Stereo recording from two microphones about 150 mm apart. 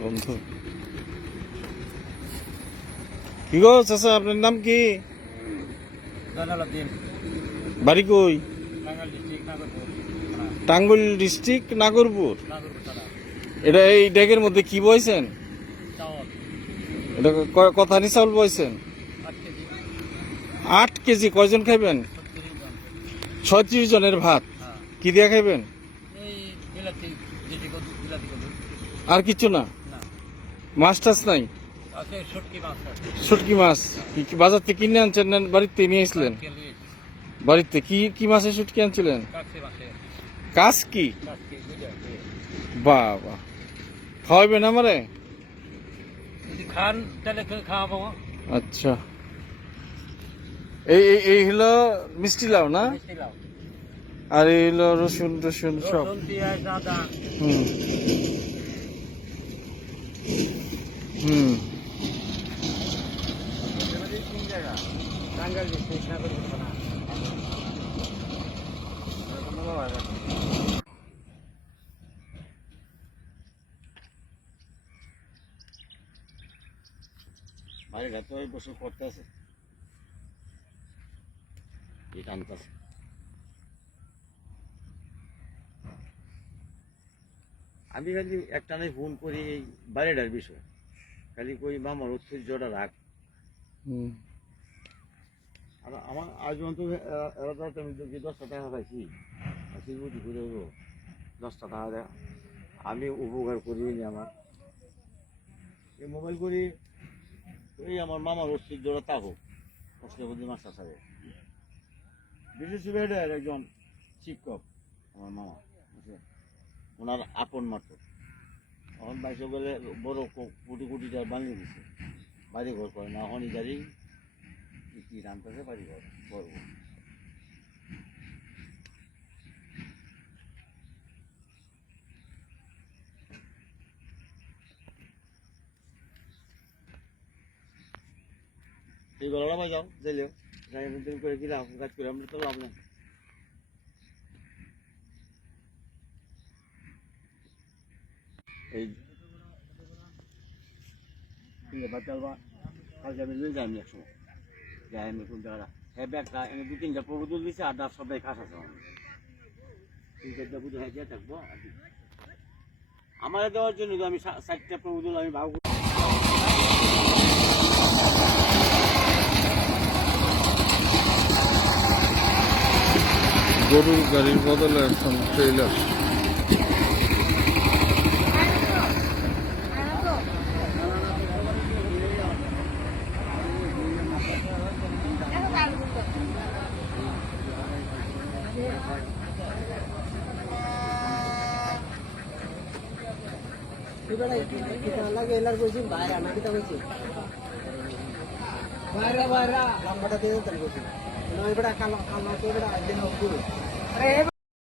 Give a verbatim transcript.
বন্ধু কি গো চাচা, আপনার নাম কি? বাড়ি কই? টাঙ্গুইল ডিস্ট্রিক্ট নাগরপুর। এটা এই ডেকের মধ্যে কি বইছেন? এটা কথানি চাউল বইছেন? আট কেজি। কয়জন খাইবেন? ছত্রিশ জনের ভাত। কি দিয়ে খাইবেন? আর কিছু না? মাছ টাছ নাই? শুটকি মাছ কি বাজার থেকে কিনে আনছেন না বাড়িতে নিয়ে আসলেন? বাড়িতে কি কি মাছের শুটকি আনছিলেন? কাজ কি? বাবা, খাওয়াবেন আমারে? আচ্ছা, এই এই হলো মিষ্টি লাউ না? আর এই হলো রসুন রসুন সব। হুম হুম বাড়িটা তো ওই বছর করতে আছে, টানতেছে। আমি খালি একটা নাই ফোন করি এই বাড়িটার বিষয়, খালি কই মামার ঐশ্বর্যটা রাখ। আর আমার আজ পর্যন্ত আমি দশটা টাকা পাইছি, বুঝি করে দশটা টাকা দেয় আমি উপকার করি। আমার এই মোবাইল করি এই আমার মামার ঐশ্বর্যটা তাহো অষ্টপতি মাস্টার সাহেব, বিশেষ হেডের একজন শিক্ষক আমার মামা, ওনার আপন মাত্র। এখন বাইশে গেলে বড় কোটি কোটি টাকা বানিয়ে দিচ্ছে, বাড়ি ঘর করে না। এখন গাড়ি কি রান্তাছে বাড়ি ঘর করবো। এই বেলাটা পাই যাও জেলে করে কি লাভ, কাজ করে আমরা তো লাভ নেই। এই বাচ্চালবা কালকে আমি নিয়ে যাইনি একসময়, যাই নতুন জায়গা হ্যাঁ ব্যাগটা এনে দু তিনটা প্রবুদল দিচ্ছে, আর তার সবাই খাস আছে তিনটা বুঝে হ্যাঁ গিয়ে থাকবো। আমার দেওয়ার জন্য আমি ষাটটা প্রবুদল আমি ভাব গরুর গাড়ির বদলে এখন ট্রেলার। লাগে এলার কইছি বাইরে না কিতা কইছি বাইরে বাইরে লম্বাটা দিয়ে দেন কইছি নয় বড় কালো কালো তো বড় দেন ওকে। আরে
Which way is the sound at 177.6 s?
65° right (ahead or behind).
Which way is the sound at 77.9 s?
45° left (ahead or behind).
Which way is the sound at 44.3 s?
5° left (ahead or behind).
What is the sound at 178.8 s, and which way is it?
Vehicle, 85° right.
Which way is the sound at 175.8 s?
50° right (ahead or behind).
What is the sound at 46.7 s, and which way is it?
Speech, 10° right (ahead or behind).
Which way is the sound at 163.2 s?
45° right (ahead or behind).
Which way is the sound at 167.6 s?
25° left (ahead or behind).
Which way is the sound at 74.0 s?
60° left (ahead or behind).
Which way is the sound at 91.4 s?
55° left (ahead or behind).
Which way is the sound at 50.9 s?
5° left (ahead or behind).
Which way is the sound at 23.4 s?
20° left (ahead or behind).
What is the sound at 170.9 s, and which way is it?
Vehicle, 25° left (ahead or behind).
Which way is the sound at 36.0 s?
30° left (ahead or behind).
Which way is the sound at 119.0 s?
50° left (ahead or behind).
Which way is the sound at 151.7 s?
60° right (ahead or behind).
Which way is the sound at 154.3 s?
60° left (ahead or behind).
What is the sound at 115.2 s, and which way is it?
Speech, 70° left (ahead or behind).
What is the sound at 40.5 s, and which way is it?
Speech, 5° left (ahead or behind).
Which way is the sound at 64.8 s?
45° left (ahead or behind).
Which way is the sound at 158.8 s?
65° left (ahead or behind).